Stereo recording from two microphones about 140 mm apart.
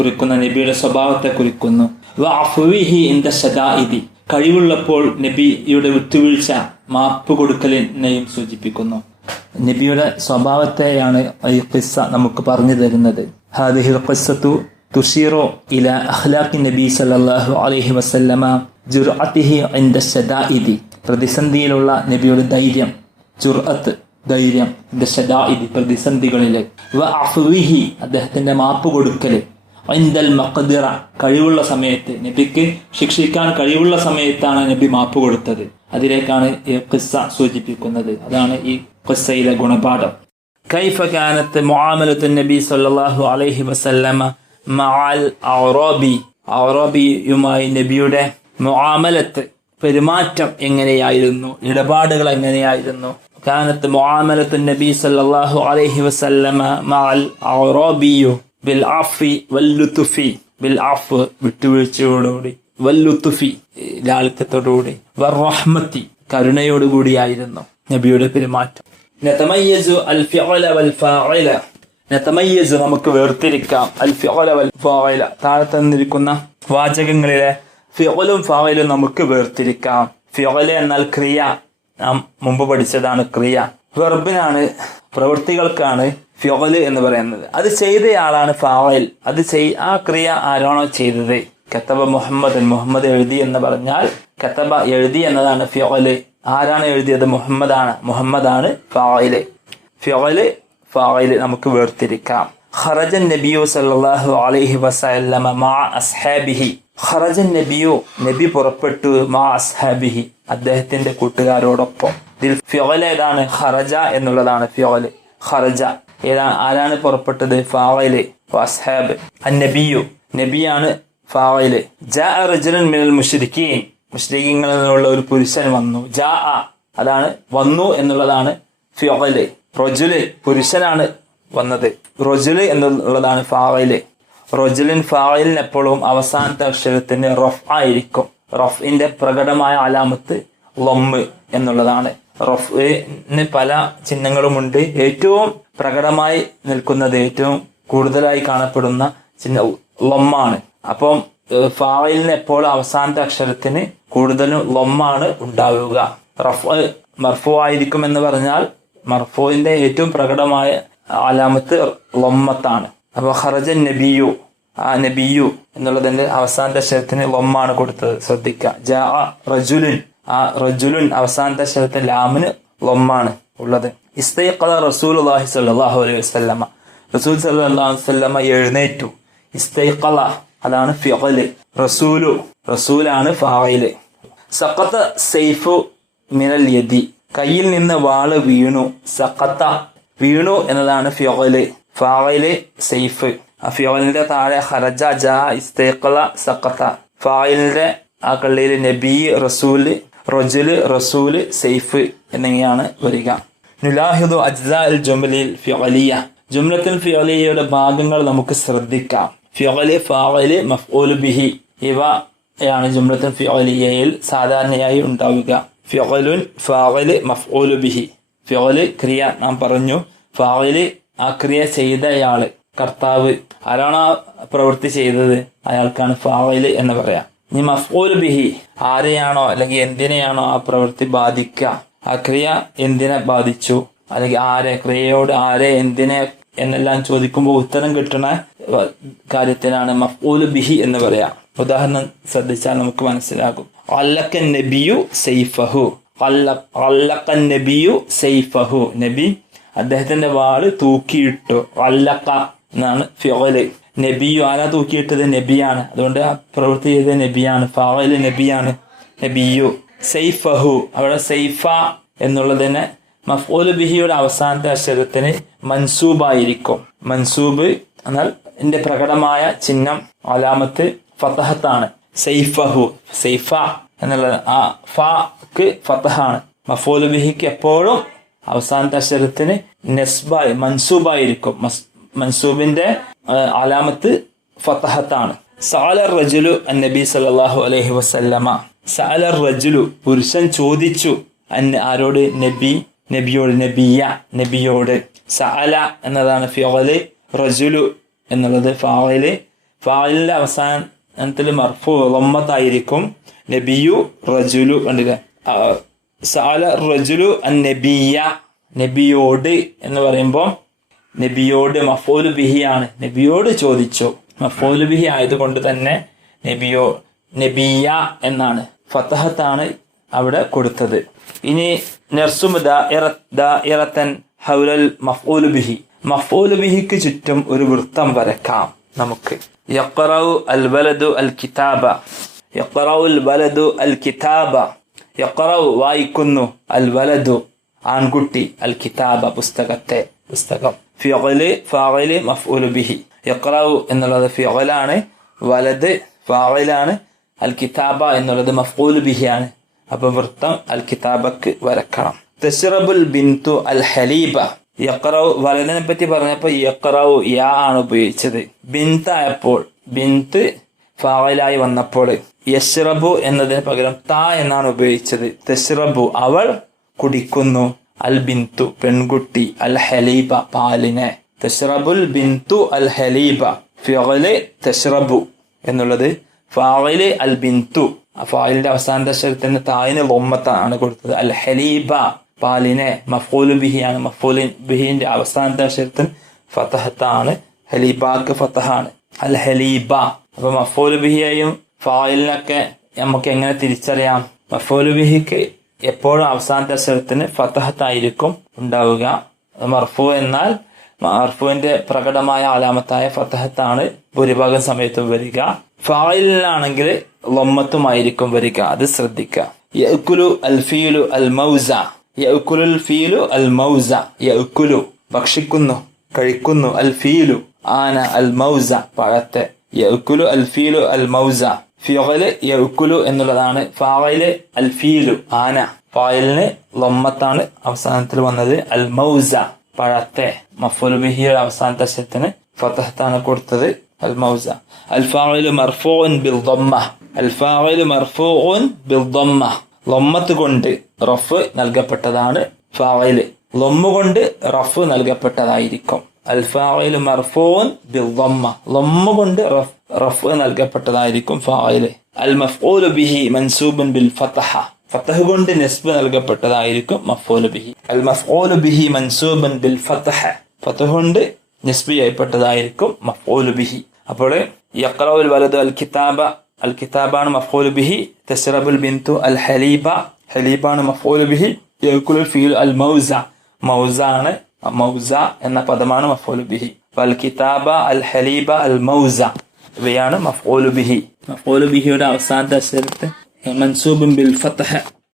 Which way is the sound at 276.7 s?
45° left (ahead or behind).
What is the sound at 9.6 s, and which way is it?
Speech, 30° left (ahead or behind).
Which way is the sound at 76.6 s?
10° left (ahead or behind).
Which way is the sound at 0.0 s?
40° left (ahead or behind).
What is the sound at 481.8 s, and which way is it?
Speech, 5° right (ahead or behind).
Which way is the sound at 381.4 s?
20° left (ahead or behind).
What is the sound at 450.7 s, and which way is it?
Speech, 45° left (ahead or behind).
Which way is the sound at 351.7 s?
30° left (ahead or behind).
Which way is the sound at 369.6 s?
25° left (ahead or behind).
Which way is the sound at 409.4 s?
30° left (ahead or behind).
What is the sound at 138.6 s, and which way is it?
Speech, 20° left (ahead or behind).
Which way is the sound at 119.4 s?
10° left (ahead or behind).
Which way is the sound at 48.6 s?
Centre (ahead or behind).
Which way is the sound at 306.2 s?
60° left (ahead or behind).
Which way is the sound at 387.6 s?
30° left (ahead or behind).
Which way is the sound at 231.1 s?
30° left (ahead or behind).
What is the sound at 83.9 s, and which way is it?
Speech, 35° left (ahead or behind).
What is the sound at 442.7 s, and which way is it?
Speech, 50° left (ahead or behind).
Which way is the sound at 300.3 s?
45° left (ahead or behind).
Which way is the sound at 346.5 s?
25° left (ahead or behind).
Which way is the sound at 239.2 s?
35° left (ahead or behind).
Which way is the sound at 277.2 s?
45° left (ahead or behind).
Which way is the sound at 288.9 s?
50° left (ahead or behind).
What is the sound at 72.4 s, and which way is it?
Speech, 10° left (ahead or behind).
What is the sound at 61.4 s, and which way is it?
Speech, 20° left (ahead or behind).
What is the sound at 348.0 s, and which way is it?
A man's voice, 30° left (ahead or behind).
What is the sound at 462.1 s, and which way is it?
Speech, 25° left (ahead or behind).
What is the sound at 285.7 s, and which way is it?
Speech, 60° left (ahead or behind).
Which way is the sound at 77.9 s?
25° left (ahead or behind).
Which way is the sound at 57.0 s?
10° right (ahead or behind).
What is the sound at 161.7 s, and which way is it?
Speech, 20° left (ahead or behind).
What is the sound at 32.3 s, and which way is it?
Speech, 45° left (ahead or behind).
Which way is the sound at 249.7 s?
55° left (ahead or behind).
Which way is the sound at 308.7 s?
45° left (ahead or behind).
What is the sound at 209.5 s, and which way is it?
Speech, 60° left (ahead or behind).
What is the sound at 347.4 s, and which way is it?
A man's voice, 90° left.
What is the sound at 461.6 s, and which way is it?
Speech, 35° left (ahead or behind).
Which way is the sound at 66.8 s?
15° left (ahead or behind).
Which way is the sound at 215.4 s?
50° left (ahead or behind).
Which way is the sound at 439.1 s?
40° left (ahead or behind).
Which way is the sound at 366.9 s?
30° left (ahead or behind).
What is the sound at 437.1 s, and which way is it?
A man's voice, 50° left (ahead or behind).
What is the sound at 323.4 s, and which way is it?
Speech, 15° left (ahead or behind).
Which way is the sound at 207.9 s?
35° left (ahead or behind).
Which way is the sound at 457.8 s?
30° left (ahead or behind).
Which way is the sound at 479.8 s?
10° left (ahead or behind).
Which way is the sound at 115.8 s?
25° left (ahead or behind).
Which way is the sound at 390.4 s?
25° left (ahead or behind).